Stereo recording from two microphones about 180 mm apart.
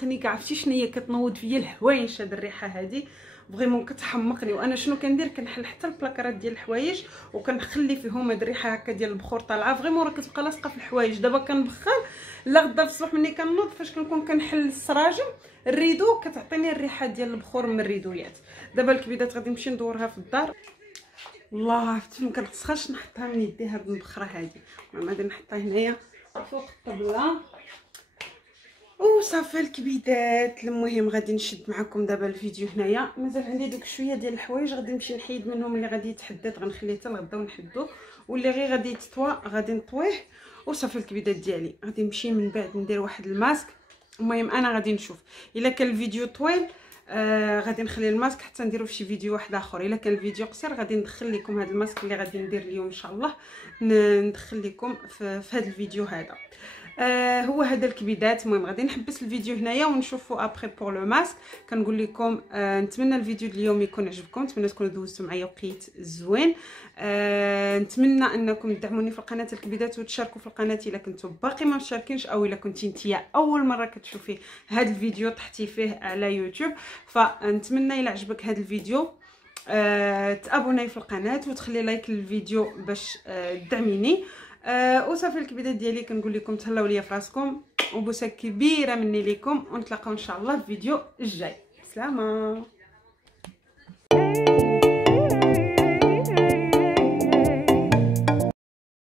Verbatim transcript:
خنيك عرفتي شنو هي كتنوض فيا الحوايج. هاد الريحه هادي فريمون كتحمقني، وانا شنو كندير كنحل حتى البلاكارات ديال الحوايج وكنخلي فيهم هاد الريحه هكا ديال البخور طالعه فريمون راه كتبقى لاصقه في الحوايج. دابا كنبخر لا غدا في الصباح ملي كنوض فاش كنكون كنحل السراجم الريدو كتعطيني الريحه ديال البخور من الريدويات. دابا الكبيدات غادي نمشي ندورها في الدار. والله عرفتي ما كنخصهاش نحطها من يدي هاد المبخره هادي، غادي نحطها هنايا فوق الطبله وصافي الكبيدات. المهم غادي نشد معكم دابا الفيديو هنايا. مازال عندي دوك شويه ديال الحوايج غادي نمشي نحيد منهم اللي غادي يتحدد غنخليه حتى لغدا ونحدو، واللي غير غادي يتطوى غادي نطويه وصافي الكبيدات ديالي. غادي نمشي من بعد ندير واحد الماسك. المهم انا غادي نشوف الا كان الفيديو طويل آه غادي نخلي الماسك حتى نديرو في شي فيديو واحد اخر. الا كان الفيديو قصير غادي ندخل لكم هذا الماسك اللي غادي ندير اليوم ان شاء الله، ندخل لكم في, في هذا الفيديو هذا. آه هو هذا الكبيدات. المهم غادي نحبس الفيديو هنايا ونشوفوا ابري بور لو ماسك. كنقول لكم آه نتمنى الفيديو اليوم يكون عجبكم، نتمنى تكونوا دوزتوا معايا وقيت زوين. آه نتمنى انكم تدعموني في القناه الكبيدات وتشاركوا في القناه الا كنتوا باقي ما مشاركينش، او الا كنتي نتيا اول مره كتشوفي هذا الفيديو طحتي فيه على يوتيوب. فنتمنى الا عجبك هذا الفيديو آه تابوناي في القناه وتخلي لايك للفيديو باش آه تدعميني. آه وصافي الكبيدات ديالي كنقول لكم تهلاو ليا في راسكم وبوسه كبيره مني ليكم، ونتلاقاو ان شاء الله في الفيديو الجاي. سلامه.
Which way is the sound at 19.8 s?
10° right (ahead or behind).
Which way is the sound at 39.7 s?
Centre (ahead or behind).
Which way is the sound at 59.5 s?
5° left (ahead or behind).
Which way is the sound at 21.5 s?
5° left (ahead or behind).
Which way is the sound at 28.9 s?
10° right (ahead or behind).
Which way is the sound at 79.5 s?
5° left (ahead or behind).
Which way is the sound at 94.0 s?
Centre (ahead or behind).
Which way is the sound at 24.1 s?
5° right (ahead or behind).